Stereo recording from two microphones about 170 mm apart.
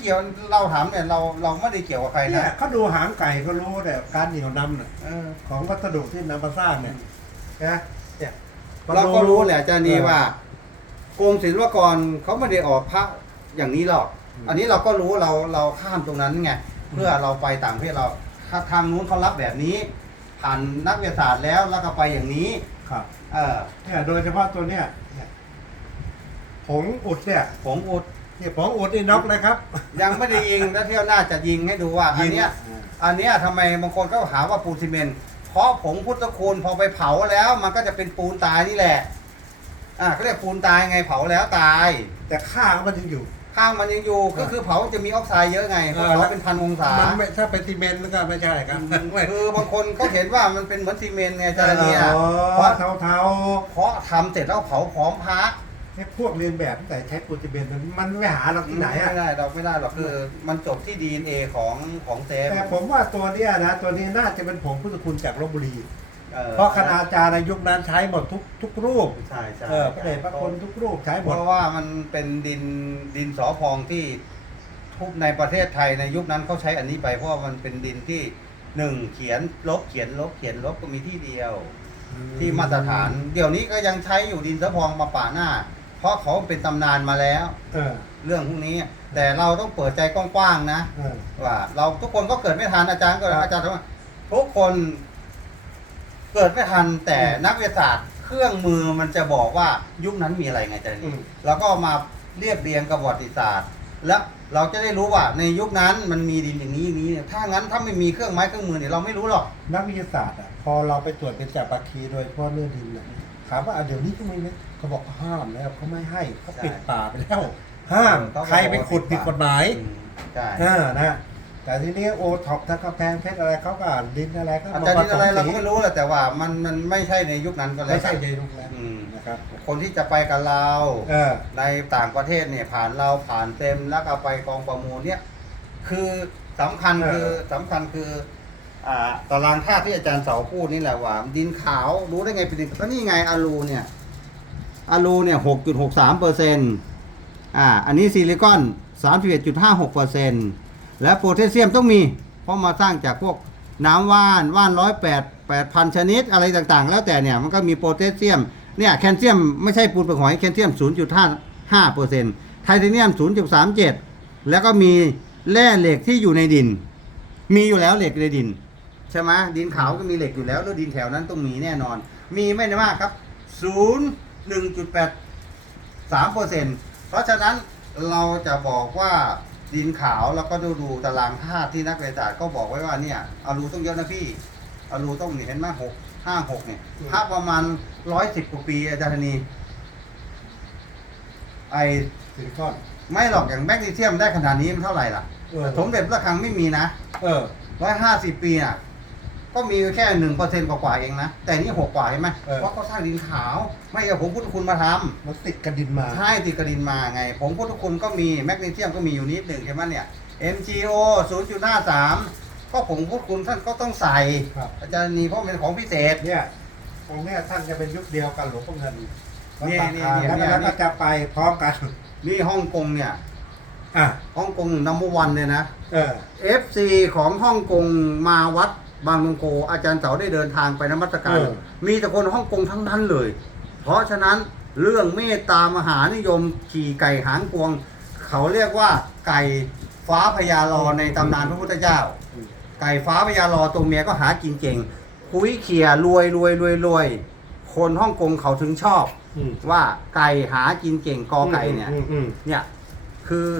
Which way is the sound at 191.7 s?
20° right (ahead or behind).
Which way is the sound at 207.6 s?
20° right (ahead or behind).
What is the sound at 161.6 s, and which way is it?
A man's voice, 45° right (ahead or behind).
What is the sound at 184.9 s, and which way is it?
Speech, 20° right (ahead or behind).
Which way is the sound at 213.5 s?
20° right (ahead or behind).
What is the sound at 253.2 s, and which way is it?
Speech, 15° right (ahead or behind).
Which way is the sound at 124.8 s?
20° right (ahead or behind).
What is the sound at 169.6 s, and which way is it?
A man's voice, 20° right (ahead or behind).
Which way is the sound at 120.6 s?
15° left (ahead or behind).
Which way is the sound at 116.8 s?
20° left (ahead or behind).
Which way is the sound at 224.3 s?
20° right (ahead or behind).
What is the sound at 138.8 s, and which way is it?
Speech, 25° right (ahead or behind).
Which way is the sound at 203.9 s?
25° right (ahead or behind).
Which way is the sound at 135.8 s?
25° right (ahead or behind).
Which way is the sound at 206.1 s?
25° right (ahead or behind).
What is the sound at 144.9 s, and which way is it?
Speech, 30° right (ahead or behind).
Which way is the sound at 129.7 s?
20° right (ahead or behind).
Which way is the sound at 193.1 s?
20° right (ahead or behind).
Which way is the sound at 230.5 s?
10° right (ahead or behind).